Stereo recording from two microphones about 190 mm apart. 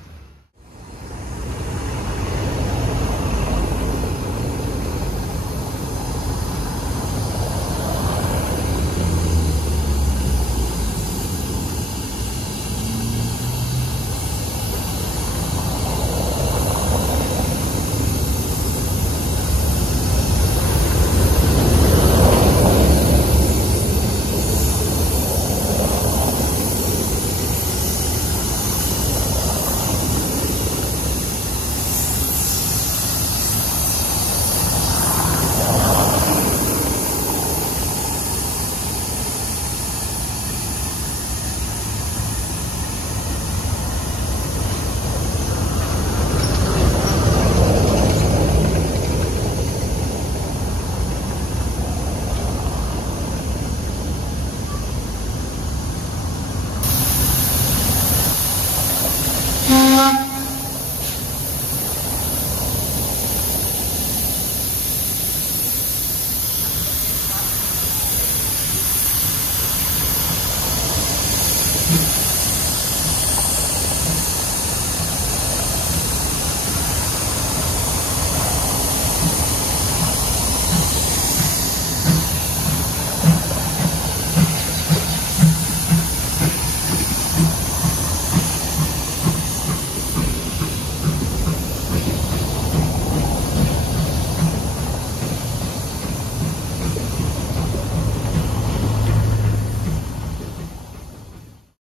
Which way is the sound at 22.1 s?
35° right (ahead or behind).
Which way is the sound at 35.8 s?
30° right (ahead or behind).